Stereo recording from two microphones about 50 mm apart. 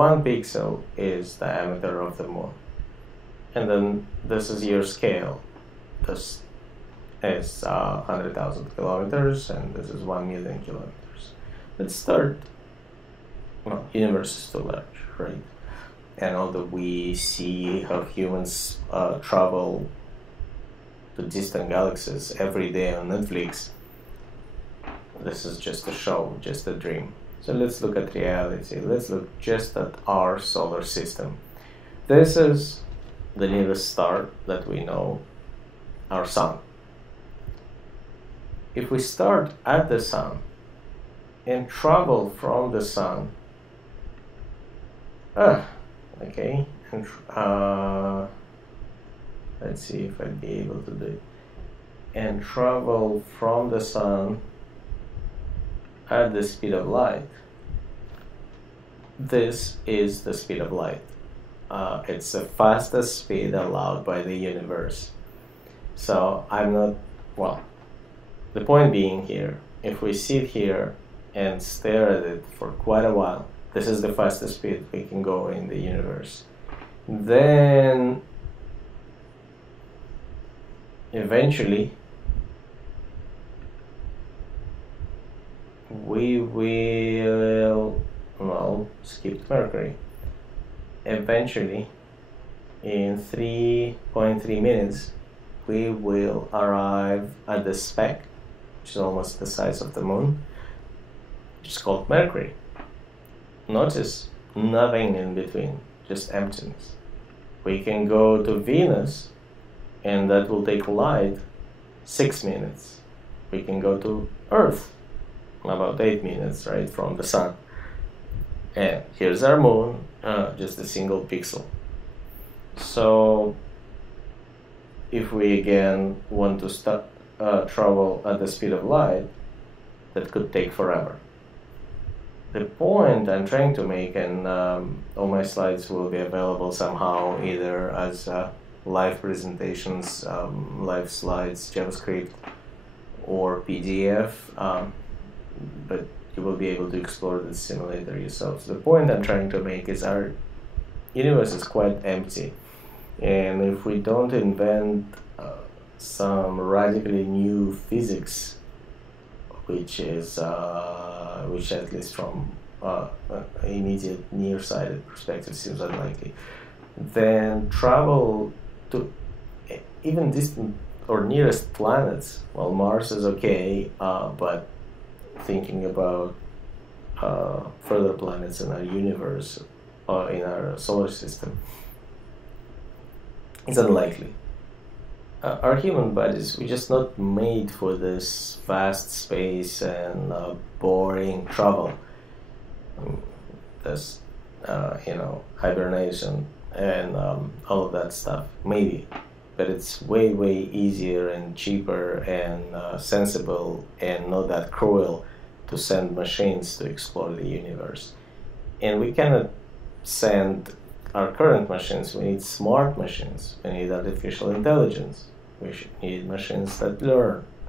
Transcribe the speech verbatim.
One pixel is diameter of the moon. And then this is your scale. This is uh, one hundred thousand kilometers, and this is one million kilometers. Let's start, well, universe is too large, right? And although we see how humans uh, travel to distant galaxies every day on Netflix, this is just a show, just a dream. So let's look at reality. Let's look just at our solar system. This is the nearest star that we know, our sun. If we start at the sun and travel from the sun, ah, okay, and, uh, let's see if I'll be able to do it, and travel from the sun at the speed of light. This is the speed of light. Uh, it's the fastest speed allowed by the universe. So I'm not, well, the point being here, if we sit here and stare at it for quite a while, this is the fastest speed we can go in the universe. Then eventually we will, well, skip Mercury. Eventually, in three point three minutes, we will arrive at the speck, which is almost the size of the moon, which is called Mercury. Notice nothing in between, just emptiness. We can go to Venus, and that will take light six minutes. We can go to Earth, about eight minutes, right, from the sun. And here's our moon, uh, just a single pixel. So if we again want to start, uh, travel at the speed of light, that could take forever. The point I'm trying to make, and um, all my slides will be available somehow either as uh, live presentations, um, live slides, JavaScript, or P D F, um, but you will be able to explore the simulator yourself. So the point I'm trying to make is our universe is quite empty, and if we don't invent uh, some radically new physics, which is uh, which at least from uh, an immediate nearsighted perspective seems unlikely, then travel to even distant or nearest planets. Well, Mars is okay, uh, but thinking about uh, further planets in our universe, or in our solar system, it's unlikely. Uh, our human bodies, we're just not made for this vast space and uh, boring travel. Um, this, uh, you know, hibernation and um, all of that stuff, maybe. But it's way, way easier and cheaper and uh, sensible and not that cruel to send machines to explore the universe. And we cannot send our current machines. We need smart machines. We need artificial intelligence. We should need machines that learn,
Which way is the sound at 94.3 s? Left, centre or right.
Centre.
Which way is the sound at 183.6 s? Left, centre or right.
Centre.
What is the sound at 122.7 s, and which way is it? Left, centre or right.
Speech, centre.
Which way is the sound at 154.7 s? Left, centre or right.
Left.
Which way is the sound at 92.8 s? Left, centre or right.
Centre.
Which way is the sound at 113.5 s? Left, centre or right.
Centre.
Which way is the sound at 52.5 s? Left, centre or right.
Centre.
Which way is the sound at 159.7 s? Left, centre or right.
Centre.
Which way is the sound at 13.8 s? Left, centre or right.
Centre.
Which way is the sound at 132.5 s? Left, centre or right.
Centre.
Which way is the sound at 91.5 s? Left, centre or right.
Centre.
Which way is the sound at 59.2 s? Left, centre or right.
Centre.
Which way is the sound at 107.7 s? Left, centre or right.
Centre.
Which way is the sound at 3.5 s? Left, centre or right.
Centre.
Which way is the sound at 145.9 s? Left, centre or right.
Left.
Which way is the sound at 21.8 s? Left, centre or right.
Centre.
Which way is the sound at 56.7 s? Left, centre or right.
Centre.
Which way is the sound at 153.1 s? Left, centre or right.
Centre.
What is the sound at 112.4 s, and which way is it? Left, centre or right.
Speech, centre.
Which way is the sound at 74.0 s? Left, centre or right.
Centre.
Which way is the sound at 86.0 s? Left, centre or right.
Centre.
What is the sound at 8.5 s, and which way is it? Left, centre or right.
Speech, centre.